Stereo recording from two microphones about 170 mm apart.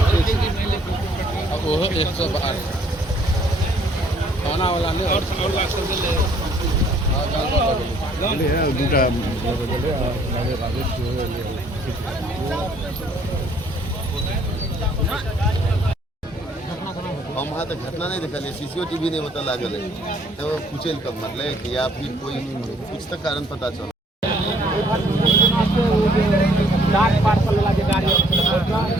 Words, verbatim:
वो एक सौ आठ खाना वाला नहीं और और लाख रुपए ले ले है दूटा ले आगे आगे जो ले हम वहाँ तक घटना नहीं देखा है, सीसीटीवी नहीं पता लागल है तो पूछे कब मतलब कि या फिर कोई कुछ तक कारण पता चला। डाक पार्सल वाला गाड़ी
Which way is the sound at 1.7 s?
35° left (ahead or behind).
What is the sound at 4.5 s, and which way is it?
Speech, 30° left (ahead or behind).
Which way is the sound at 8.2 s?
55° left (ahead or behind).